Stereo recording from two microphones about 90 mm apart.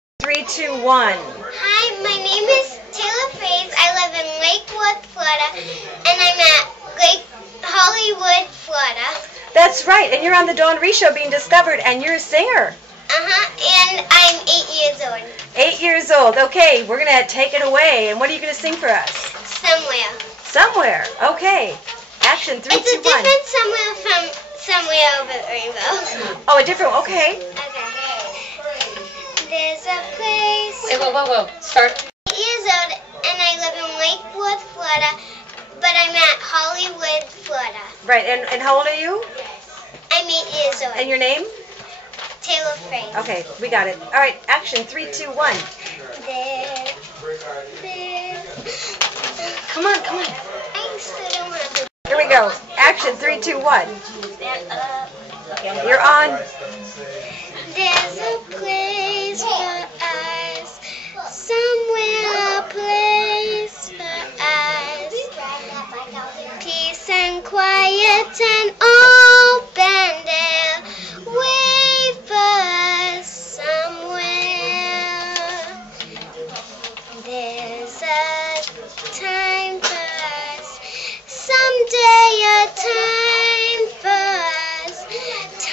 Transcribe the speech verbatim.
Three, two, one. Hi, my name is Taylor Faves. I live in Lakewood, Florida, and I'm at Lake Hollywood, Florida. That's right, and you're on the Dawn Ree Show being discovered, and you're a singer. Uh-huh, and I'm eight years old. Eight years old. Okay, we're going to take it away. And what are you going to sing for us? Somewhere. Somewhere. Okay. Action. Three, it's two, one. It's a different somewhere from Somewhere Over the Rainbow. Oh, a different, okay. Okay. There's a place. Wait, whoa, whoa, whoa. Start. Eight years old, and I live in Lakewood, Florida, but I'm at Hollywood, Florida. Right, and, and how old are you? I'm eight years old. And your name? Taylor Faves. Okay, we got it. All right, action. Three, two, one. There, there. Come on, come on. I still don't have to. Here we go. Action. Three, two, one. You're on. There's a place for us. Somewhere a place for us. Peace and quiet and open air. Wait for us somewhere. There's a time for us. Someday a time.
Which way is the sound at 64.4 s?
5° right (ahead or behind).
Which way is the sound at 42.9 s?
5° right (ahead or behind).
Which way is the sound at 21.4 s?
10° right (ahead or behind).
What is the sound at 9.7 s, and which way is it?
A child's voice, 20° right (ahead or behind).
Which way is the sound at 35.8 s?
5° right (ahead or behind).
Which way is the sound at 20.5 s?
15° right (ahead or behind).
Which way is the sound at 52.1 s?
10° right (ahead or behind).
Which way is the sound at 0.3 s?
10° right (ahead or behind).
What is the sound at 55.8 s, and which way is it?
A woman's voice, 10° right (ahead or behind).